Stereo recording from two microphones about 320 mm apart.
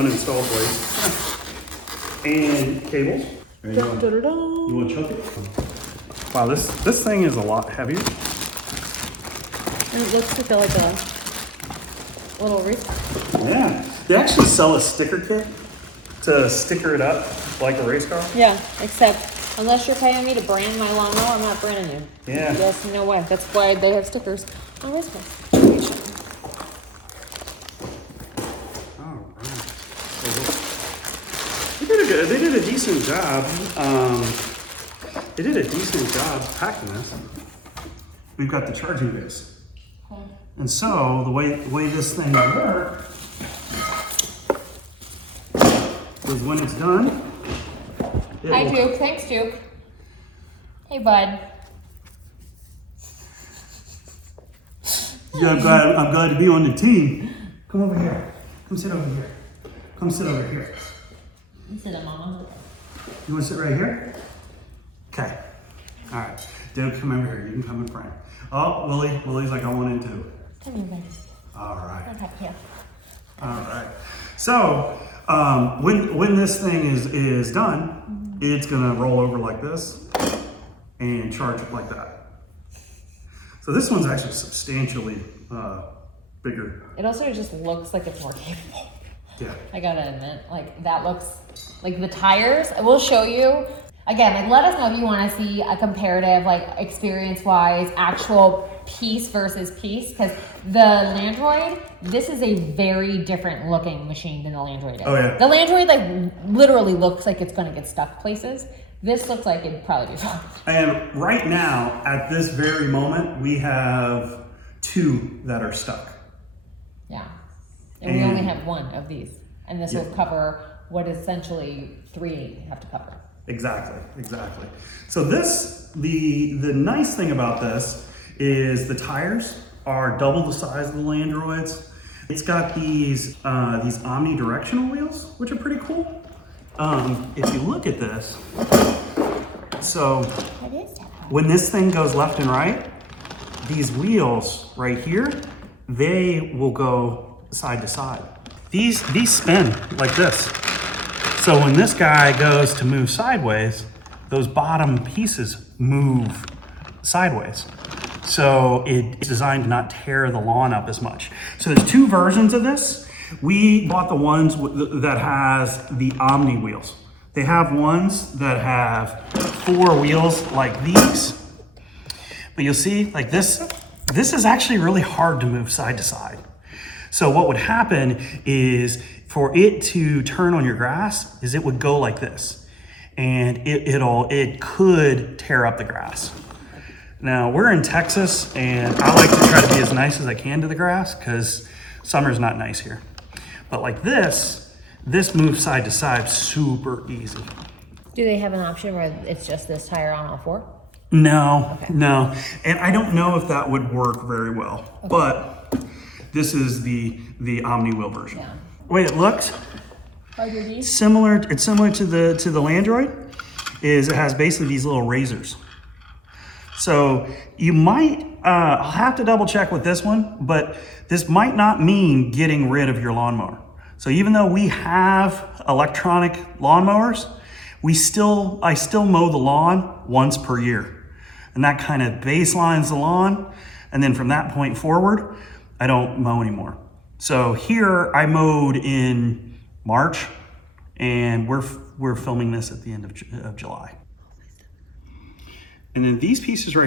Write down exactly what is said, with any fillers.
uninstalled blades and cables. There you go. Da, da, da, da. You want to chuck it? Wow, this this thing is a lot heavier. And it looks like a, like a little wrist. Yeah, they actually sell a sticker kit to sticker it up like a race car. Yeah, except unless you're paying me to brand my lawnmower, I'm not branding you. Yeah. Yes, no way. That's why they have stickers on race cars. They did a decent job. Um, they did a decent job packing this. We've got the charging base, cool. And so the way the way this thing will work is when it's done. Hi, Duke. Thanks, Duke. Hey, bud. Yeah, I'm glad. I'm glad to be on the team. Come over here. Come sit over here. Come sit over here. Sit up, Mama. You want to sit right here? Okay. All right. Dude, come over here. You can come in front. Oh, Willie. Willie's like, I want in too. Come in, baby. All right. Okay, yeah. All right. So, um, when when this thing is is done, mm-hmm. it's gonna roll over like this and charge it like that. So this one's actually substantially uh, bigger. It also just looks like it's more capable. Yeah. I gotta admit, like that looks like the tires. I will show you again. Like, let us know if you want to see a comparative, like experience-wise, actual piece versus piece. Because the Landroid, this is a very different looking machine than the Landroid is. Oh yeah. The Landroid like literally looks like it's gonna get stuck places. This looks like it'd probably be fine. And right now, at this very moment, we have two that are stuck. Yeah. And, and we only have one of these. And this yeah. will cover what essentially three have to cover. Exactly, exactly. So this, the the nice thing about this is the tires are double the size of the Landroids. It's got these uh, these omnidirectional wheels, which are pretty cool. Um, if you look at this, so when this thing goes left and right, these wheels right here, they will go side to side. These these spin like this. So when this guy goes to move sideways, those bottom pieces move sideways. So it's designed to not tear the lawn up as much. So there's two versions of this. We bought the ones that has the Omni wheels. They have ones that have four wheels like these. But you'll see like this, this is actually really hard to move side to side. So what would happen is for it to turn on your grass is it would go like this, and it, it'll, it could tear up the grass. Now we're in Texas and I like to try to be as nice as I can to the grass because summer's not nice here. But like this, this moves side to side super easy. Do they have an option where it's just this tire on all four? No, okay. no. And I don't know if that would work very well, okay. but this is the the Omni wheel version. Yeah. Wait, it looks similar. It's similar to the to the Landroid. Is it has basically these little razors. So you might. Uh, I'll have to double check with this one, but this might not mean getting rid of your lawnmower. So even though we have electronic lawnmowers, we still I still mow the lawn once per year, and that kind of baselines the lawn, and then from that point forward, I don't mow anymore. So here I mowed in March, and we're we're filming this at the end of, of July. And then these pieces right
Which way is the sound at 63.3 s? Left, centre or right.
Centre.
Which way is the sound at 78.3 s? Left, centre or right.
Centre.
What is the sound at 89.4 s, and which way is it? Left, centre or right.
A man's voice, centre.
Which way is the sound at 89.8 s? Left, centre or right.
Centre.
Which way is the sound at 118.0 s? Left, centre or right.
Centre.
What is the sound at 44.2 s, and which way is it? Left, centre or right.
Chopping, centre.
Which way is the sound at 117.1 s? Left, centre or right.
Centre.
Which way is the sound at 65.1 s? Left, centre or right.
Centre.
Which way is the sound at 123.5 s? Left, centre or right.
Centre.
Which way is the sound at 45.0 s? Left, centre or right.
Centre.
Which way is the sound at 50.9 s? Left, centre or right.
Centre.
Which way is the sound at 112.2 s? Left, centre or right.
Centre.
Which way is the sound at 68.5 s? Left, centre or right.
Centre.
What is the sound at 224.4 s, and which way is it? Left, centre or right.
Speech, centre.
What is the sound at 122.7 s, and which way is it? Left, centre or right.
Speech, centre.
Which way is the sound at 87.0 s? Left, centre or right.
Centre.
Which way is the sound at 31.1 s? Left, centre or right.
Centre.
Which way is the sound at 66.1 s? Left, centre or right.
Centre.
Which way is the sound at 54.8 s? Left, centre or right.
Centre.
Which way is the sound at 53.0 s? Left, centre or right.
Centre.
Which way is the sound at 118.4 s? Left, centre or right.
Centre.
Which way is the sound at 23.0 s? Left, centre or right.
Right.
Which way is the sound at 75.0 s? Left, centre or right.
Centre.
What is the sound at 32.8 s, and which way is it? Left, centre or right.
Speech, centre.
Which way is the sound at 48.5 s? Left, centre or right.
Centre.